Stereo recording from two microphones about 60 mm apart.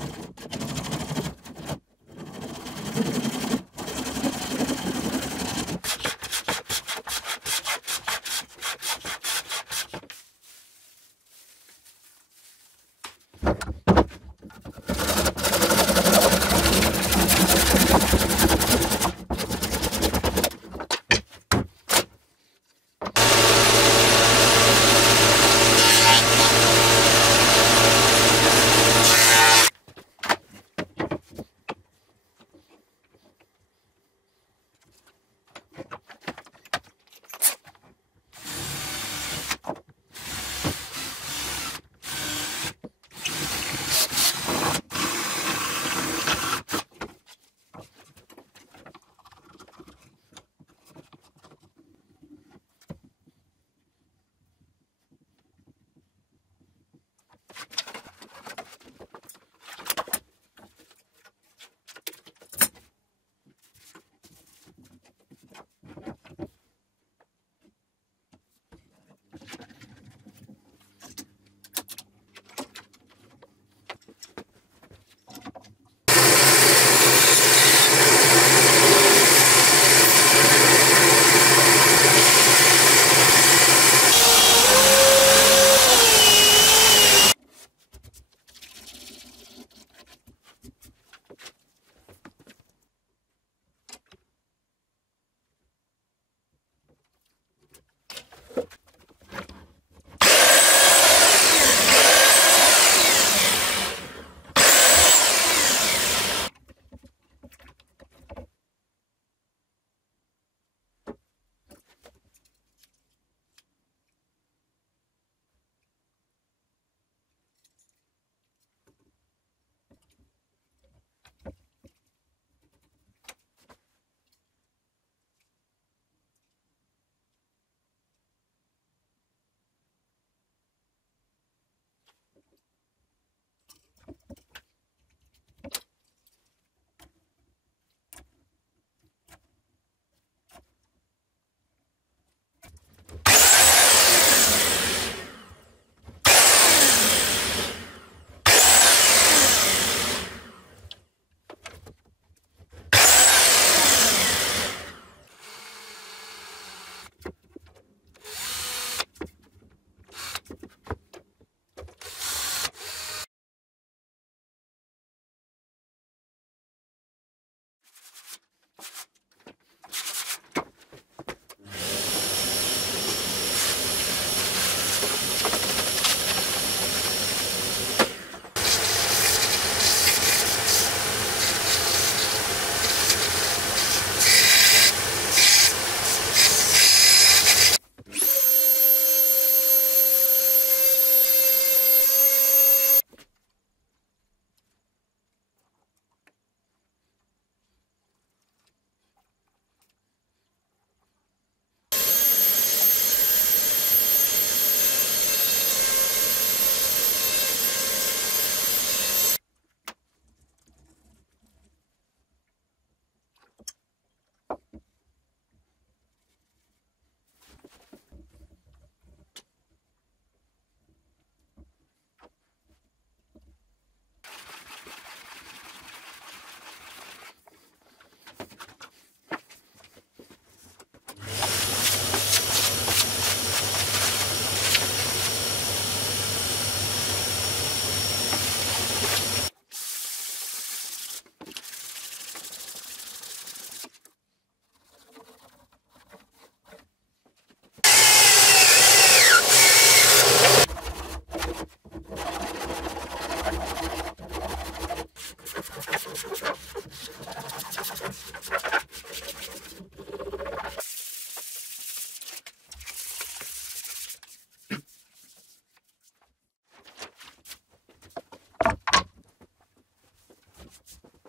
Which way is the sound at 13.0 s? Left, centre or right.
Centre.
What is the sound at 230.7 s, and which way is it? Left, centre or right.
Vehicle, left.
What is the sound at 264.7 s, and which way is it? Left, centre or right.
Dog, left.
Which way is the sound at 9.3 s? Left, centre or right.
Centre.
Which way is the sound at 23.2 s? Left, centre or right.
Centre.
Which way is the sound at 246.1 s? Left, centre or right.
Centre.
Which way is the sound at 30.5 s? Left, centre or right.
Centre.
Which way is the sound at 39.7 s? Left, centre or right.
Centre.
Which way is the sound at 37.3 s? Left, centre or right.
Right.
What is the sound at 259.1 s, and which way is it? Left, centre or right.
Rub, centre.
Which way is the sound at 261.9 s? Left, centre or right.
Centre.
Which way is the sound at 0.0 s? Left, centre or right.
Centre.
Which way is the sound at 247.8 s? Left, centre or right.
Centre.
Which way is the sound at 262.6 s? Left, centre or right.
Centre.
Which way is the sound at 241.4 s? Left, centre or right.
Centre.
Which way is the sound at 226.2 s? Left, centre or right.
Centre.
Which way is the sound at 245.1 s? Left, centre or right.
Centre.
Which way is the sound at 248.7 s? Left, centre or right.
Centre.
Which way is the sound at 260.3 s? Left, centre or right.
Centre.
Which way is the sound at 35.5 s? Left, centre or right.
Centre.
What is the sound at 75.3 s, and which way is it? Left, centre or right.
Wood, centre.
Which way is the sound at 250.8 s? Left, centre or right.
Centre.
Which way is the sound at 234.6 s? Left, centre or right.
Centre.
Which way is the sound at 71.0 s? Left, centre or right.
Centre.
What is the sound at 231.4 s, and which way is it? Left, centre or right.
Hiss, centre.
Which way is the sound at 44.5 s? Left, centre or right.
Centre.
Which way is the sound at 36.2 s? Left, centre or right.
Centre.